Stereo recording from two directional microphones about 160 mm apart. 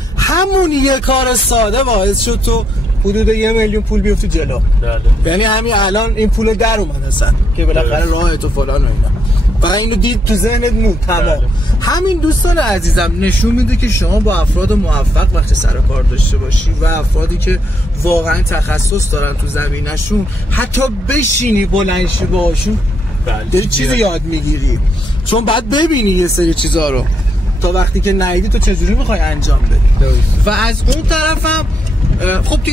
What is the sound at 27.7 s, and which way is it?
Speech, 20° left (ahead or behind).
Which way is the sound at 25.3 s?
35° left (ahead or behind).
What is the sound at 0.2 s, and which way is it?
Speech, 25° left (ahead or behind).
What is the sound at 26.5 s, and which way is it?
Speech, 30° left (ahead or behind).